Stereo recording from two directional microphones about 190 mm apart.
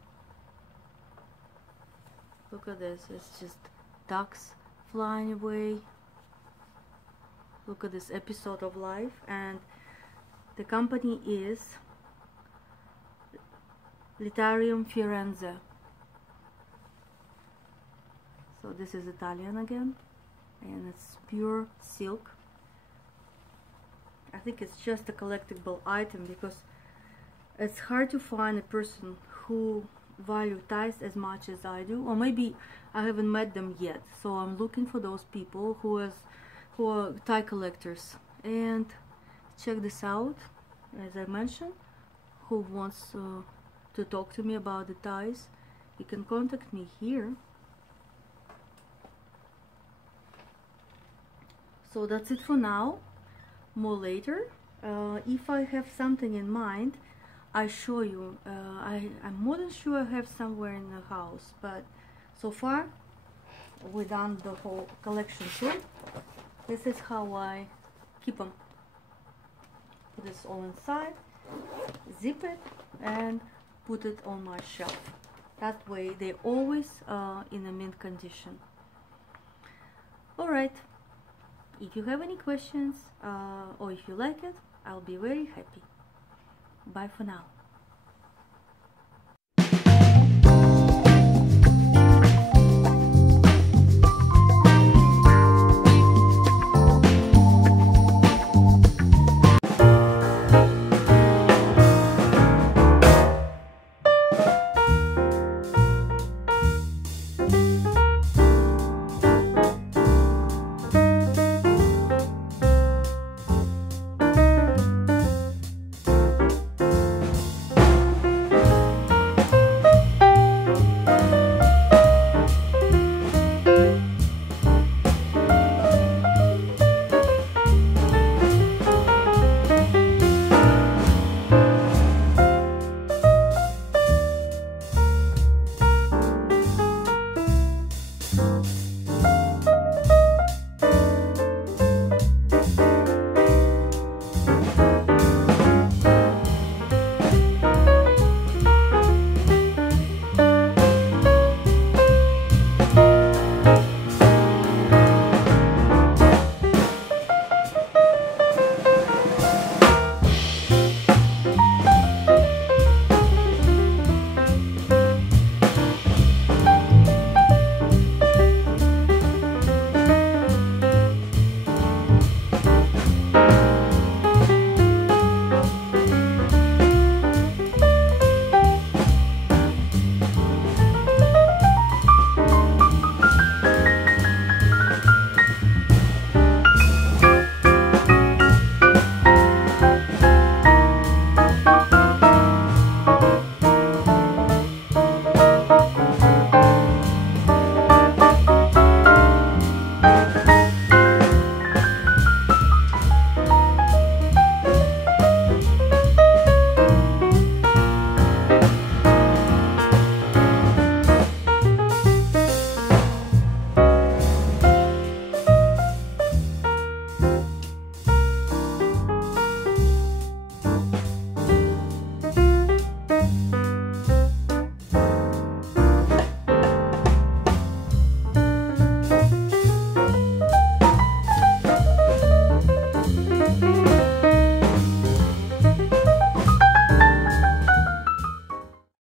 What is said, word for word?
Look at this, it's just ducks flying away. Look at this episode of life. And the company is Litarium Firenze. So this is Italian again, and it's pure silk. I think it's just a collectible item because it's hard to find a person who value ties as much as I do, or maybe I haven't met them yet. So I'm looking for those people who has who are tie collectors. And check this out, as I mentioned, who wants uh, to talk to me about the ties, you can contact me here. So that's it for now. More later. Uh, if I have something in mind, I show you. Uh, I, I'm more than sure I have somewhere in the house, but so far we've done the whole collection tour. This is how I keep them. Put this all inside, zip it, and put it on my shelf. That way they're always uh, in a mint condition. Alright, if you have any questions uh, or if you like it, I'll be very happy. Bye for now.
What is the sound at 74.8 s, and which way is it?
Speech, 5° left (ahead or behind).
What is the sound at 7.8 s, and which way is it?
Speech, centre (ahead or behind).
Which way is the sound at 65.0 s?
15° right (ahead or behind).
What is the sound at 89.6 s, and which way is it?
Music, centre (ahead or behind).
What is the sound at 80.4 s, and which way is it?
Speech, 10° left (ahead or behind).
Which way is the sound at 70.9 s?
5° right (ahead or behind).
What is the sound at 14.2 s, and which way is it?
Speech, 5° left (ahead or behind).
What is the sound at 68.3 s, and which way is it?
A woman's voice, 5° left (ahead or behind).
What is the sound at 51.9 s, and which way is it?
A woman's voice, 5° left (ahead or behind).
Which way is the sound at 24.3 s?
10° left (ahead or behind).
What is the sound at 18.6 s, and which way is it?
Speech, 15° left (ahead or behind).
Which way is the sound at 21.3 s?
10° left (ahead or behind).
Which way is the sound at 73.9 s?
15° left (ahead or behind).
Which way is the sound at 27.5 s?
10° left (ahead or behind).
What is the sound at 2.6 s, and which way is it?
Speech, centre (ahead or behind).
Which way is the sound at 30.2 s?
10° left (ahead or behind).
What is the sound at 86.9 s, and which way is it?
Speech, 5° left (ahead or behind).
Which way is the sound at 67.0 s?
5° right (ahead or behind).